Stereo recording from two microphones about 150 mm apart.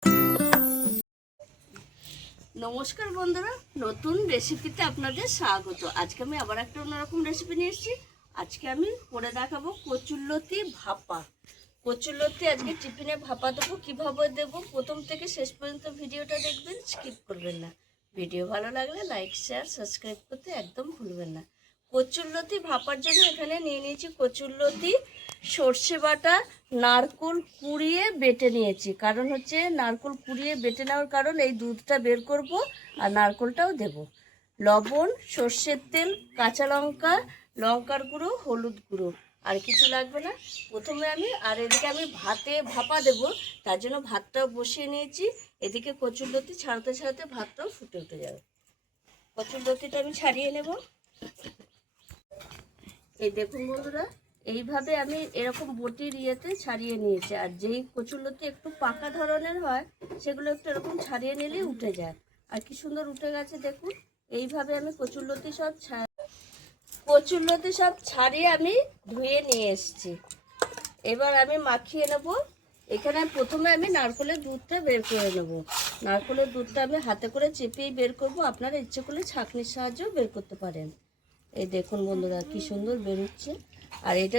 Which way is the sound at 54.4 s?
30° left (ahead or behind).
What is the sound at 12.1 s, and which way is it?
Speech, 5° left (ahead or behind).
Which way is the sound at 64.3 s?
35° left (ahead or behind).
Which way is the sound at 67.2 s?
35° left (ahead or behind).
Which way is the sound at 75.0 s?
Centre (ahead or behind).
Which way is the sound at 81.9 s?
35° left (ahead or behind).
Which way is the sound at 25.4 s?
20° left (ahead or behind).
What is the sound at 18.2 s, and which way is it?
Speech, 15° left (ahead or behind).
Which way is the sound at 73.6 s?
50° left (ahead or behind).